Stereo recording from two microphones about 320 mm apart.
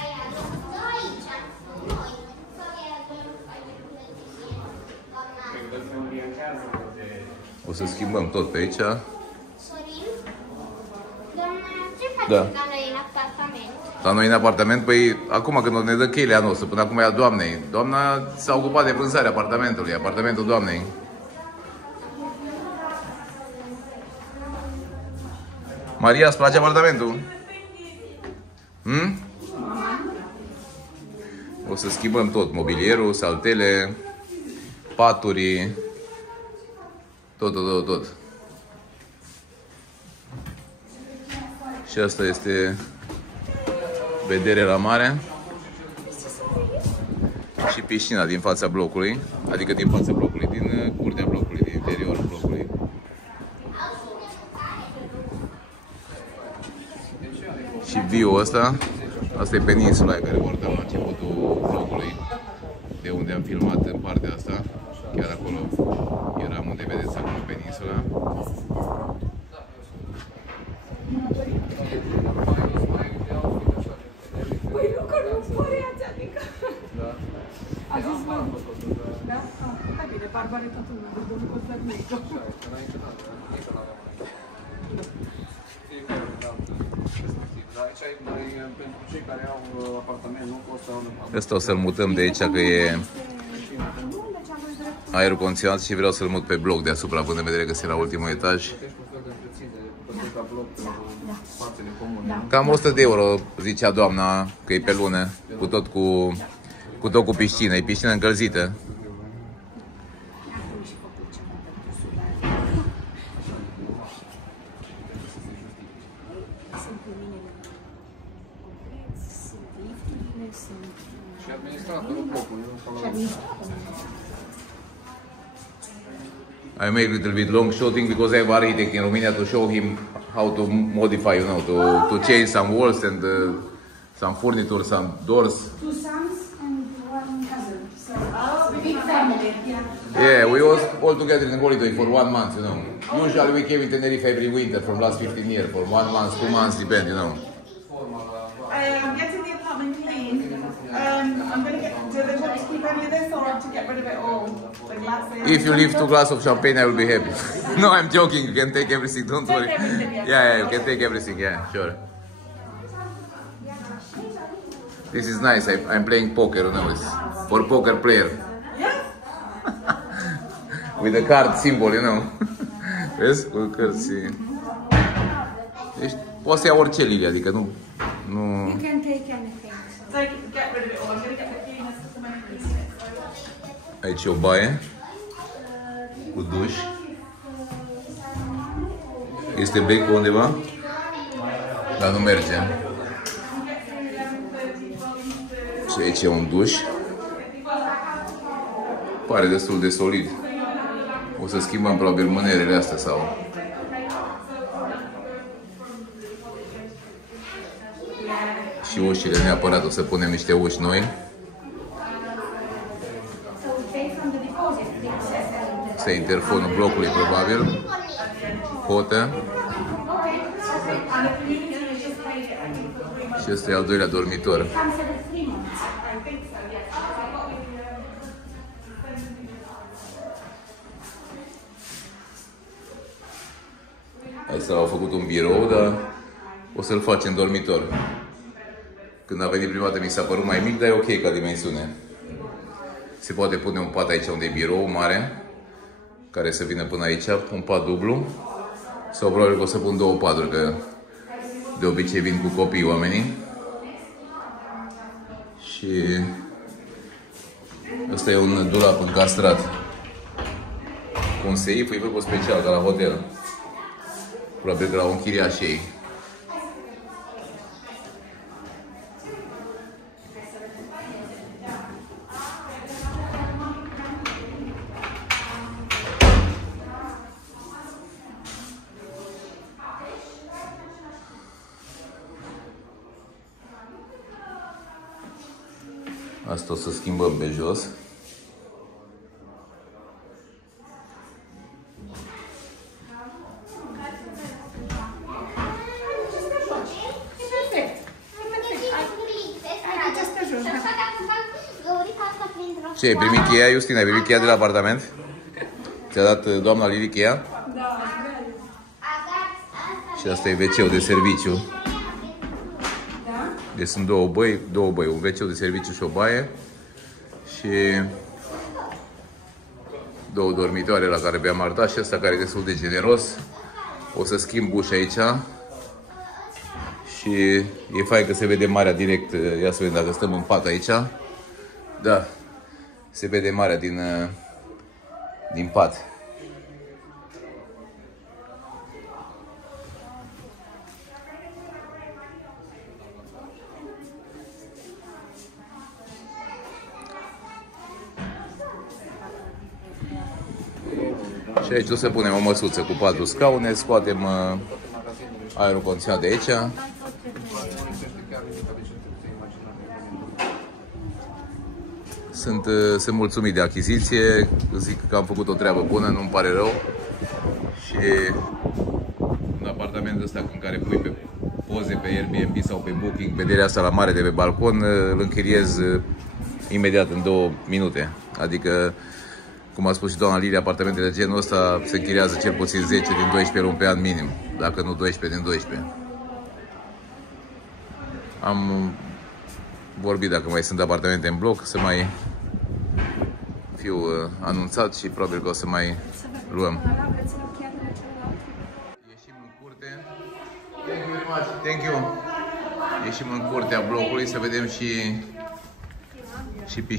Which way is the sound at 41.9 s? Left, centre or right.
Centre.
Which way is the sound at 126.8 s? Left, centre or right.
Centre.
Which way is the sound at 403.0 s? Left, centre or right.
Centre.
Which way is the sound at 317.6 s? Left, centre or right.
Centre.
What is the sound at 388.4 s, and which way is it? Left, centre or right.
Speech, centre.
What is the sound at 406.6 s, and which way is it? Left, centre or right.
A man's voice, centre.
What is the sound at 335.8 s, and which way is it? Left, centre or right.
Speech, centre.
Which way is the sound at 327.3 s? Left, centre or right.
Centre.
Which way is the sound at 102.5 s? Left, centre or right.
Centre.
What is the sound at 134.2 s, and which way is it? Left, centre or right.
Speech, centre.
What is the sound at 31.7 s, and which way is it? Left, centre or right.
Speech, centre.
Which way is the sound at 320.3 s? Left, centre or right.
Centre.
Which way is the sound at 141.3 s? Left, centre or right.
Left.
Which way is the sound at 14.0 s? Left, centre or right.
Centre.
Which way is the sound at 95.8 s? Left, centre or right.
Centre.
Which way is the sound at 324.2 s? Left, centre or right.
Centre.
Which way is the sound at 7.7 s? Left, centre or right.
Centre.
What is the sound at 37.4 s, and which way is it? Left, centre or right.
Speech, centre.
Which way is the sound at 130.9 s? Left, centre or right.
Centre.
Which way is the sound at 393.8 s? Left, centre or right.
Centre.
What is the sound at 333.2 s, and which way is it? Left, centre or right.
A man's voice, centre.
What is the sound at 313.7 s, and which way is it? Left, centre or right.
Speech, centre.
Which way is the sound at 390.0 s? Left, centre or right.
Centre.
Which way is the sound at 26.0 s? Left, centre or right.
Centre.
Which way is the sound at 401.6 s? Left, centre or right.
Centre.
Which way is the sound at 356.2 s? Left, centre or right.
Left.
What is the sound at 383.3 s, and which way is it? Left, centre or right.
Speech, centre.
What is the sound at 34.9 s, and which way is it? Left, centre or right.
Speech, centre.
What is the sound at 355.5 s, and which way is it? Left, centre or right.
Speech, centre.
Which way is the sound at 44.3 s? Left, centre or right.
Centre.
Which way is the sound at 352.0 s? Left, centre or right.
Centre.